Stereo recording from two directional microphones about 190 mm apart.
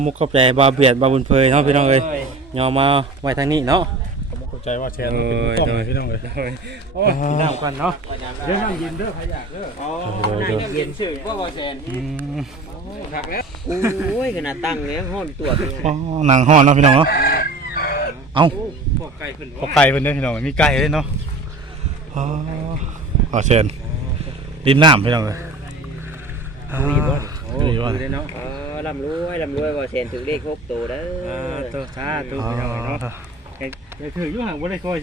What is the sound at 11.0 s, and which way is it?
Speech, 25° left (ahead or behind).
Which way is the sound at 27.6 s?
25° right (ahead or behind).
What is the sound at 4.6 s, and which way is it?
Speech, 45° left (ahead or behind).